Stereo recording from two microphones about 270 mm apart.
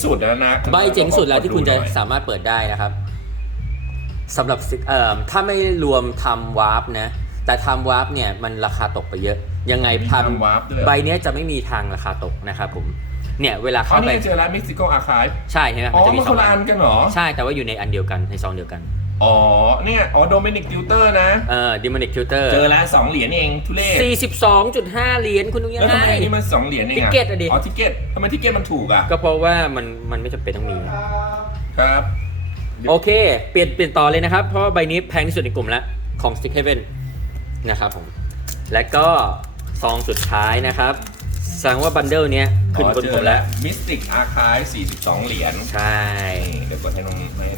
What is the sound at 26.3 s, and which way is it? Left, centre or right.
Speech, left.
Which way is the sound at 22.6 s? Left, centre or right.
Left.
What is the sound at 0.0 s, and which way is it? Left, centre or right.
Speech, left.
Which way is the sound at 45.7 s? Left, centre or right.
Centre.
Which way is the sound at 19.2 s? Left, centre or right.
Left.